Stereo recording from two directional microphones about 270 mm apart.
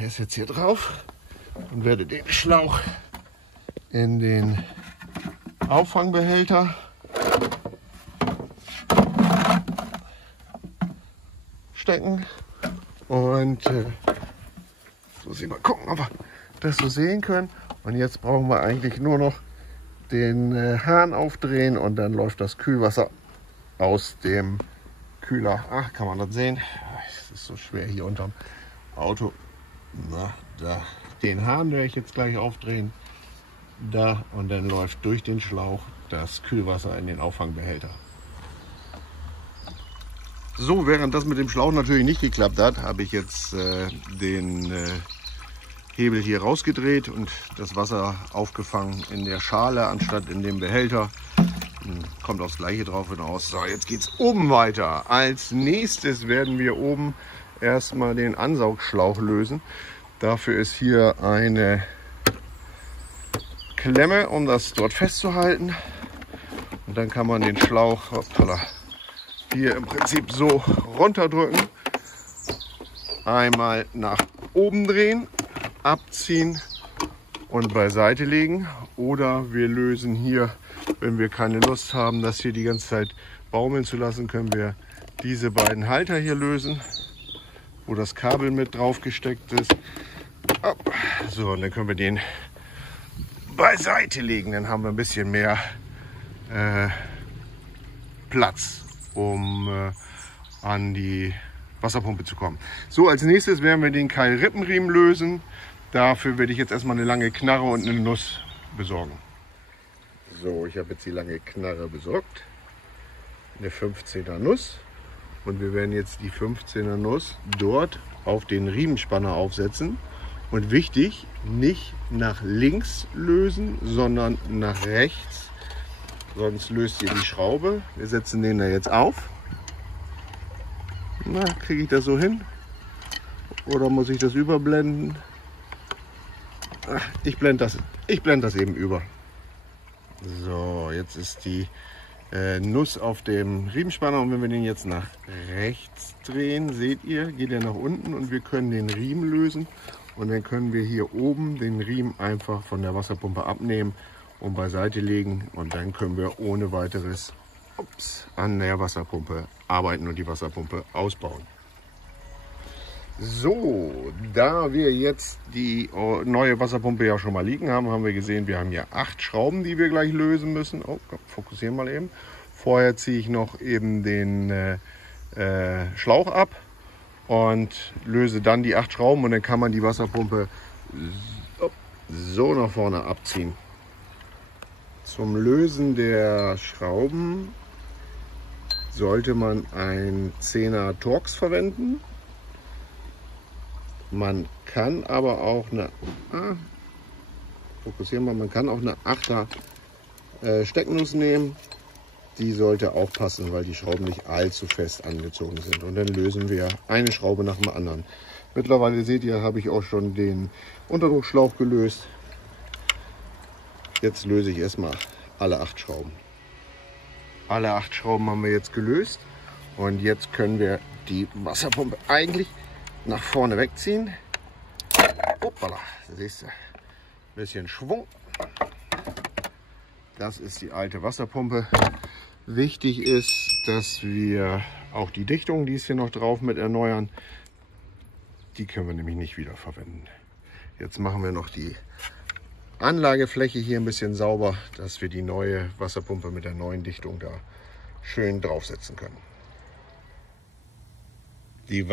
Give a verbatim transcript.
Der ist jetzt hier drauf und werde den Schlauch in den Auffangbehälter stecken. Und äh, jetzt muss ich mal gucken, ob wir das so sehen können. Und jetzt brauchen wir eigentlich nur noch den äh, Hahn aufdrehen und dann läuft das Kühlwasser aus dem Kühler. Ach, kann man das sehen? Es ist so schwer hier unterm Auto. Na, da. Den Hahn werde ich jetzt gleich aufdrehen. Da, und dann läuft durch den Schlauch das Kühlwasser in den Auffangbehälter. So, während das mit dem Schlauch natürlich nicht geklappt hat, habe ich jetzt äh, den äh, Hebel hier rausgedreht und das Wasser aufgefangen in der Schale anstatt in dem Behälter. Kommt aufs Gleiche drauf hinaus. So, jetzt geht es oben weiter. Als nächstes werden wir oben erstmal den Ansaugschlauch lösen. Dafür ist hier eine Klemme, um das dort festzuhalten. Und dann kann man den Schlauch hoppala, hier im Prinzip so runterdrücken. Einmal nach oben drehen, abziehen und beiseite legen. Oder wir lösen hier, wenn wir keine Lust haben, das hier die ganze Zeit baumeln zu lassen, können wir diese beiden Halter hier lösen, wo das Kabel mit drauf gesteckt ist. So, und dann können wir den beiseite legen. Dann haben wir ein bisschen mehr äh, Platz, um äh, an die Wasserpumpe zu kommen. So, als nächstes werden wir den Keilrippenriemen lösen. Dafür werde ich jetzt erstmal eine lange Knarre und eine Nuss besorgen. So, ich habe jetzt die lange Knarre besorgt. Eine fünfzehner Nuss. Und wir werden jetzt die fünfzehner Nuss dort auf den Riemenspanner aufsetzen. Und wichtig, nicht nach links lösen, sondern nach rechts. Sonst löst ihr die Schraube. Wir setzen den da jetzt auf. Na, kriege ich das so hin? Oder muss ich das überblenden? Ach, ich blende das, ich blende das eben über. So, jetzt ist die äh, Nuss auf dem Riemenspanner und wenn wir den jetzt nach rechts drehen, seht ihr, geht er nach unten und wir können den Riemen lösen. Und dann können wir hier oben den Riemen einfach von der Wasserpumpe abnehmen und beiseite legen. Und dann können wir ohne weiteres ups, an der Wasserpumpe arbeiten und die Wasserpumpe ausbauen. So, da wir jetzt die neue Wasserpumpe ja schon mal liegen haben, haben wir gesehen, wir haben hier acht Schrauben, die wir gleich lösen müssen. Oh, fokussieren mal eben. Vorher ziehe ich noch eben den äh, äh, Schlauch ab und löse dann die acht Schrauben und dann kann man die Wasserpumpe so nach vorne abziehen. Zum Lösen der Schrauben sollte man ein zehner Torx verwenden. Man kann aber auch eine, ah, fokussieren wir, man kann auch eine achter äh, Stecknuss nehmen. Die sollte auch passen, weil die Schrauben nicht allzu fest angezogen sind. Und dann lösen wir eine Schraube nach dem anderen. Mittlerweile seht ihr, habe ich auch schon den Unterdruckschlauch gelöst. Jetzt löse ich erstmal alle acht Schrauben. Alle acht Schrauben haben wir jetzt gelöst. Und jetzt können wir die Wasserpumpe eigentlich nach vorne wegziehen. Hoppala, da siehst du, ein bisschen Schwung. Das ist die alte Wasserpumpe. Wichtig ist, dass wir auch die Dichtung, die ist hier noch drauf, mit erneuern. Die können wir nämlich nicht wieder verwenden. Jetzt machen wir noch die Anlagefläche hier ein bisschen sauber, dass wir die neue Wasserpumpe mit der neuen Dichtung da schön draufsetzen können. Die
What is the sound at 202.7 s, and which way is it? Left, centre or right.
Speech, centre.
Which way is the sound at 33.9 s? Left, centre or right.
Right.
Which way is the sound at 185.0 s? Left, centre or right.
Centre.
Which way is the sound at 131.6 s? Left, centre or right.
Centre.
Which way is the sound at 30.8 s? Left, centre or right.
Right.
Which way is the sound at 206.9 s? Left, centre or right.
Centre.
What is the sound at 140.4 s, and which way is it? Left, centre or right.
Speech, centre.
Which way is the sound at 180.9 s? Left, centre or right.
Centre.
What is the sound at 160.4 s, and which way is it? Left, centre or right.
Speech, centre.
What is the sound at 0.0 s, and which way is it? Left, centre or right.
Speech, right.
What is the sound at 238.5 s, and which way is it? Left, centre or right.
Speech, centre.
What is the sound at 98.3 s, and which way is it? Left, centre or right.
Speech, centre.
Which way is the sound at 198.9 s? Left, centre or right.
Right.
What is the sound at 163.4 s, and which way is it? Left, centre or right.
Speech, centre.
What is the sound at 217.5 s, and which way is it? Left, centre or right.
Speech, centre.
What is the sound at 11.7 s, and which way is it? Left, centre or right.
Speech, centre.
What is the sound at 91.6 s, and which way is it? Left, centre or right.
Speech, centre.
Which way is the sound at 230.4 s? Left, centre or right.
Centre.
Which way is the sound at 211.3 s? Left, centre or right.
Right.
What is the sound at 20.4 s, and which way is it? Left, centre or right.
Speech, centre.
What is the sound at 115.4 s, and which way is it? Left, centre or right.
Speech, centre.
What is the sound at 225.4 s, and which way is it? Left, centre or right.
Speech, centre.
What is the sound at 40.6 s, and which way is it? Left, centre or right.
Speech, centre.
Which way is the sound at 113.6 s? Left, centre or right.
Centre.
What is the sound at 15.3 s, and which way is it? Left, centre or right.
Speech, centre.